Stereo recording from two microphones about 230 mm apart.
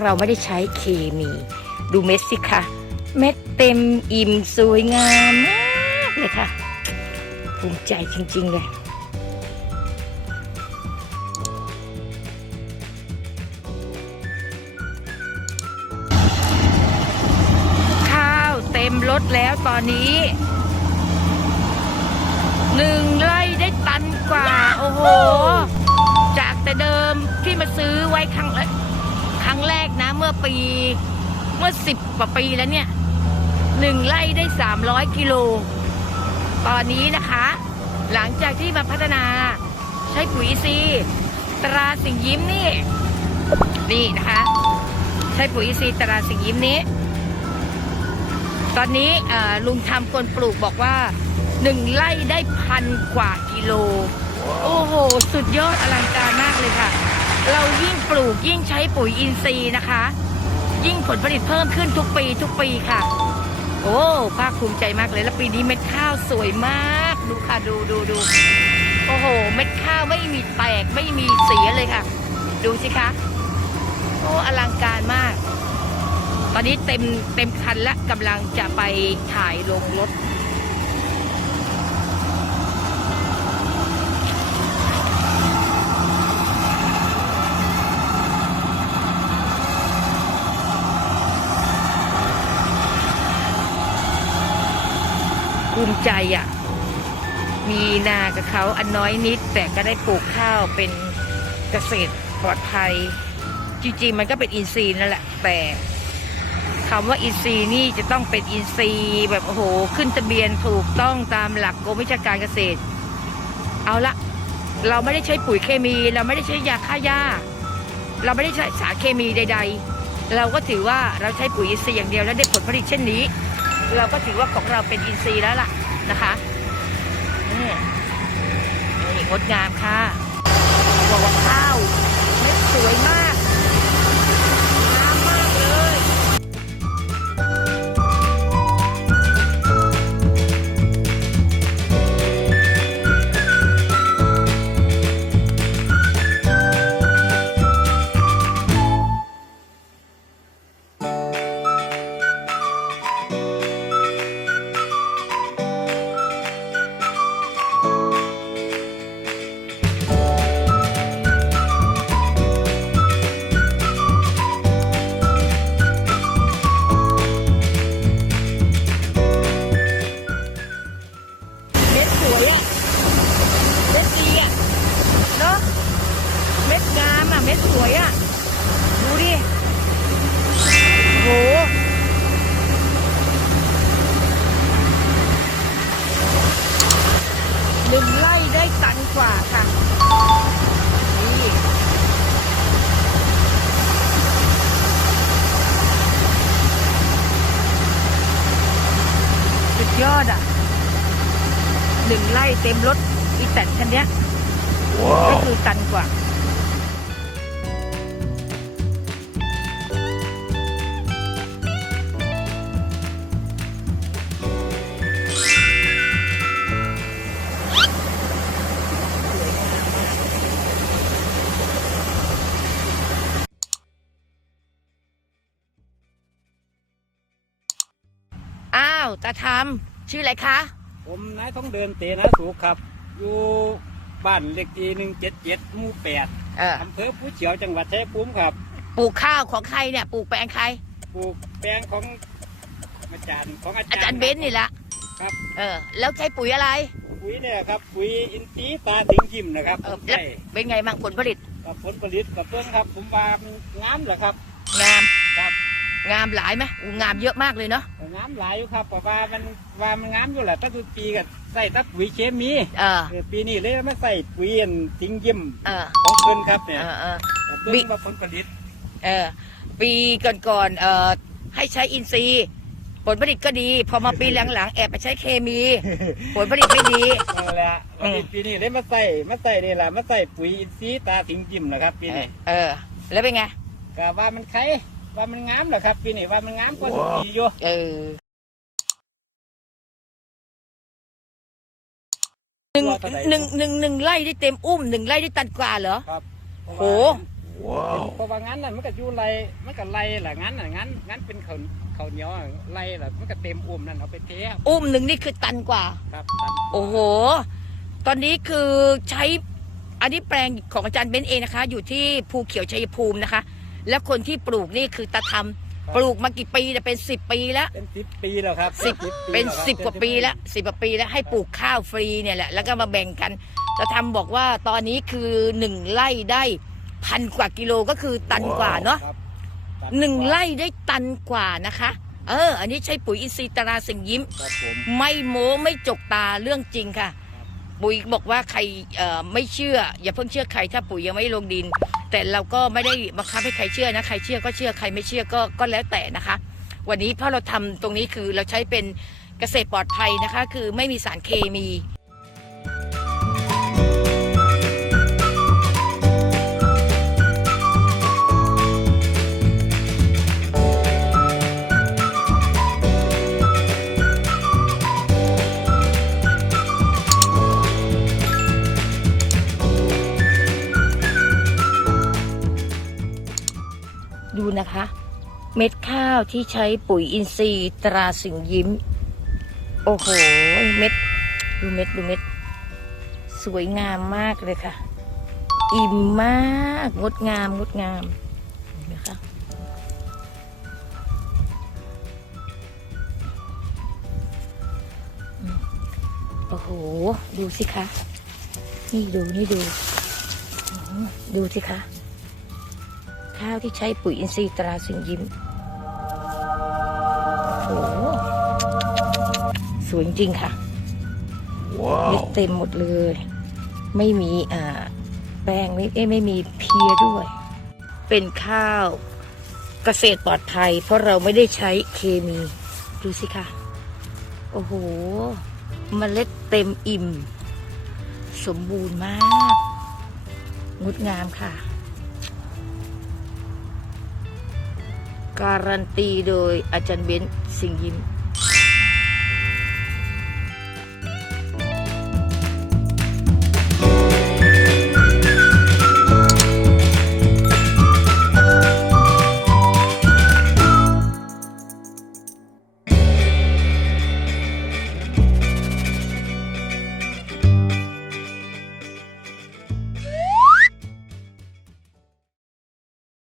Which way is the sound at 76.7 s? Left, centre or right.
Centre.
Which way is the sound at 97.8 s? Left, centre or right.
Centre.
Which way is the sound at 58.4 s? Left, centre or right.
Centre.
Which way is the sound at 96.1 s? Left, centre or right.
Centre.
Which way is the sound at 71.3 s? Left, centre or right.
Centre.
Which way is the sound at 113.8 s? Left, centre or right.
Centre.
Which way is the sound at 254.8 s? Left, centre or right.
Centre.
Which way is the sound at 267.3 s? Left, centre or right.
Centre.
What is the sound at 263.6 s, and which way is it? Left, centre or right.
Speech, right.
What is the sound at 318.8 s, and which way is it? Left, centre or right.
Speech, centre.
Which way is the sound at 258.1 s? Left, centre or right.
Right.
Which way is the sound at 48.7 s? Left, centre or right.
Centre.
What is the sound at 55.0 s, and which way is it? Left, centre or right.
Speech, centre.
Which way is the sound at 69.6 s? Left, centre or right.
Centre.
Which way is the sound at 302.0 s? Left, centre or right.
Centre.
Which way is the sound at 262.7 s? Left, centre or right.
Centre.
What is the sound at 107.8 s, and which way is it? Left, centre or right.
Speech, centre.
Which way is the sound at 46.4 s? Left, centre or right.
Centre.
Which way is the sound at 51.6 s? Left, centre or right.
Centre.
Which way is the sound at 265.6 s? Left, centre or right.
Centre.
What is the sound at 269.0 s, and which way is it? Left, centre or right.
Speech, centre.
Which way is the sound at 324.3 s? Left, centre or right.
Centre.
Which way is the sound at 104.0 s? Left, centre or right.
Centre.